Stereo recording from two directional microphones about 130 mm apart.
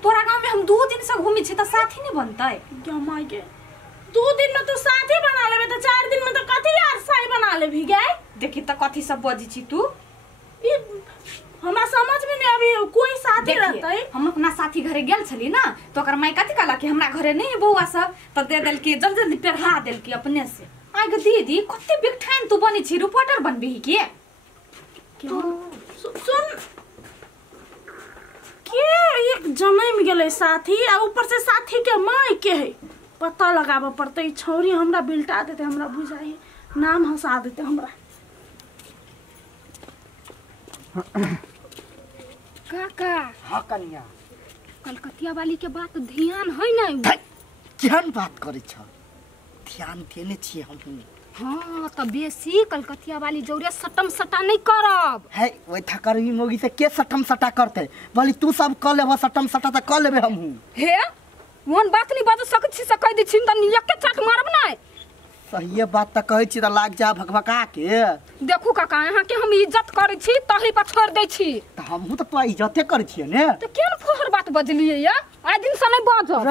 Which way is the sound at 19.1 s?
15° left (ahead or behind).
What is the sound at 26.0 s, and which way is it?
Speech, 5° left (ahead or behind).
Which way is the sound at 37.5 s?
20° left (ahead or behind).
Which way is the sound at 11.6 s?
5° left (ahead or behind).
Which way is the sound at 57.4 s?
15° left (ahead or behind).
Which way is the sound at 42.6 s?
15° left (ahead or behind).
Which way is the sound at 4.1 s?
5° left (ahead or behind).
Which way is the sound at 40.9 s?
10° right (ahead or behind).